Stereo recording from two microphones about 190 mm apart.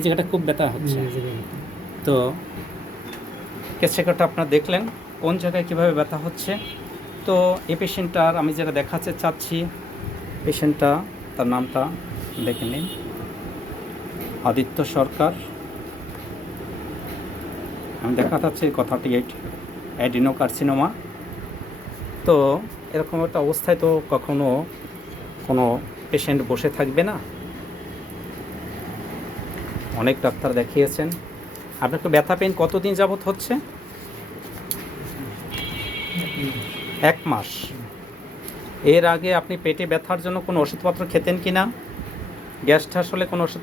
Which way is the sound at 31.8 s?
5° right (ahead or behind).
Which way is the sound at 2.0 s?
25° right (ahead or behind).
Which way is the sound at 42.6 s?
10° left (ahead or behind).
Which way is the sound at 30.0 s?
5° right (ahead or behind).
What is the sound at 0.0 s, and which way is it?
Speech, 25° right (ahead or behind).